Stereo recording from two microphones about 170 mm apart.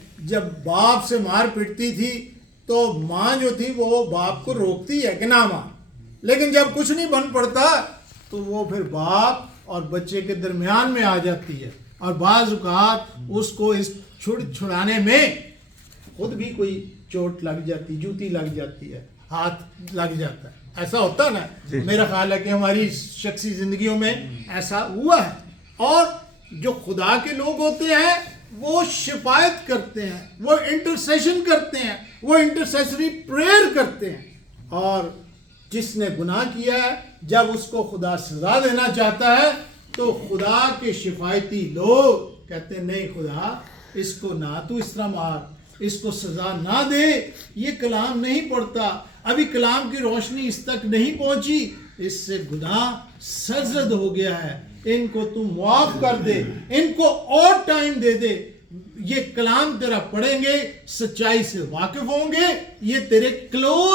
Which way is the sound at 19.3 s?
25° right (ahead or behind).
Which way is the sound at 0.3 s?
25° right (ahead or behind).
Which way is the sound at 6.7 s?
20° right (ahead or behind).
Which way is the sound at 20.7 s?
25° right (ahead or behind).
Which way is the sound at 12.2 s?
20° right (ahead or behind).